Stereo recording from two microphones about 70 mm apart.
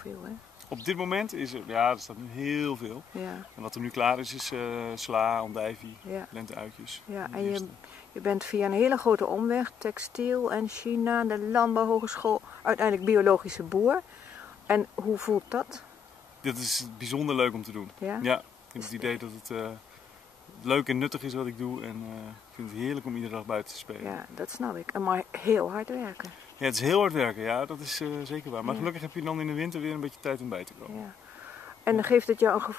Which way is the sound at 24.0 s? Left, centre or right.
Right.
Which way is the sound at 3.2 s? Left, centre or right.
Centre.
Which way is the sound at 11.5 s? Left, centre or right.
Centre.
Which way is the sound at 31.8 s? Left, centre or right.
Right.